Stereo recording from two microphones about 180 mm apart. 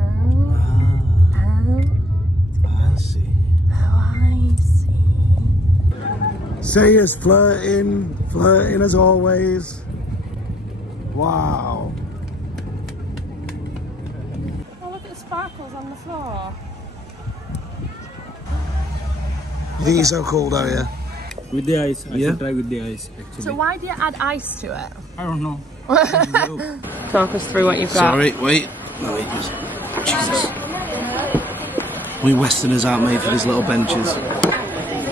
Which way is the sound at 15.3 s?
25° right (ahead or behind).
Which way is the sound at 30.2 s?
20° left (ahead or behind).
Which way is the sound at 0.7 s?
35° left (ahead or behind).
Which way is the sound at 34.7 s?
10° right (ahead or behind).